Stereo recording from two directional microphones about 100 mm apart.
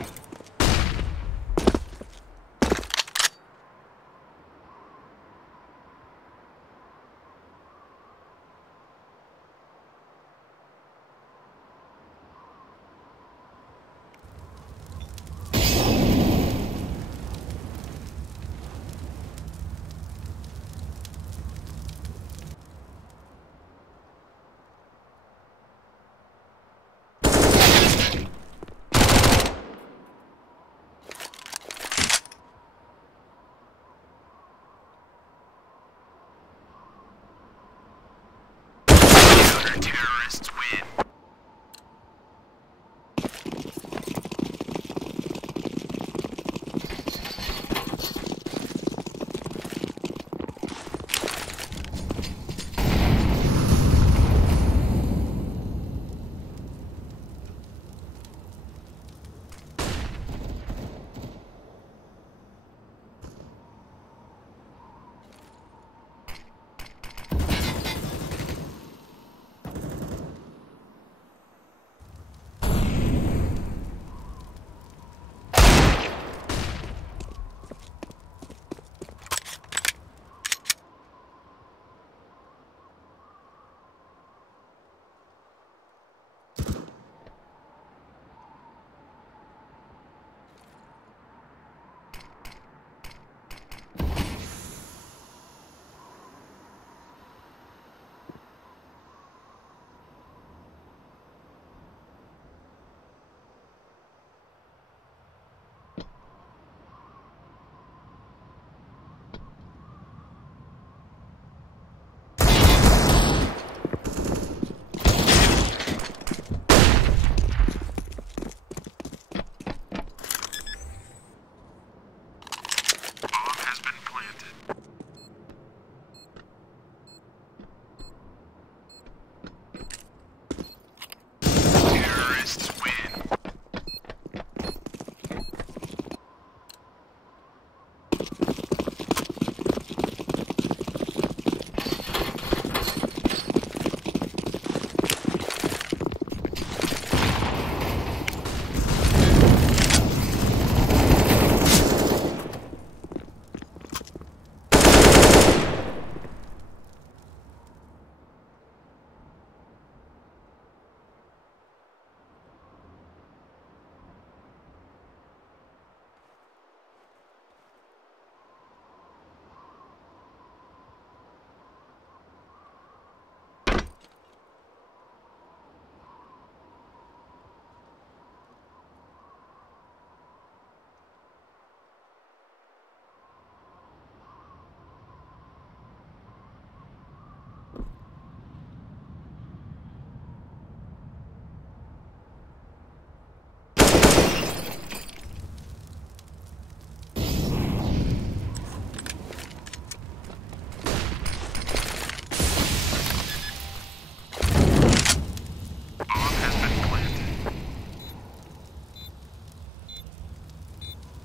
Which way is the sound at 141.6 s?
Centre (ahead or behind).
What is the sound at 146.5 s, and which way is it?
Fusillade, centre (ahead or behind).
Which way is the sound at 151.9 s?
40° right (ahead or behind).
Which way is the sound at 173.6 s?
Centre (ahead or behind).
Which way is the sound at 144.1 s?
5° left (ahead or behind).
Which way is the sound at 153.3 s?
Centre (ahead or behind).